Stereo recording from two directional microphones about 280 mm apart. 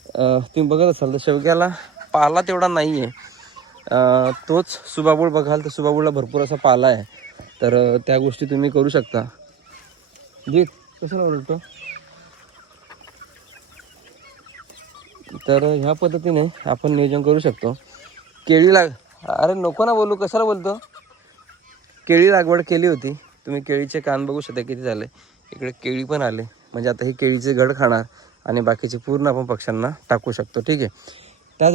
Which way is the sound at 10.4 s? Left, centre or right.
Right.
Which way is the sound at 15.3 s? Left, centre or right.
Centre.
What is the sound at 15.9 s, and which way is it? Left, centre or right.
Speech, centre.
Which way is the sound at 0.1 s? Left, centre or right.
Centre.